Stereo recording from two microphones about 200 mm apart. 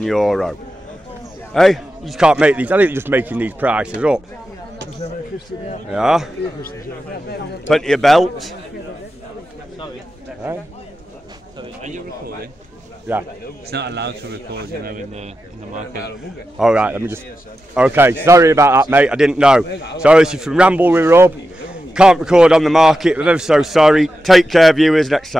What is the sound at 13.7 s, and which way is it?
A man's voice, 55° right (ahead or behind).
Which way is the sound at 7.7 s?
Centre (ahead or behind).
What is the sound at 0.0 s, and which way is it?
A man's voice, centre (ahead or behind).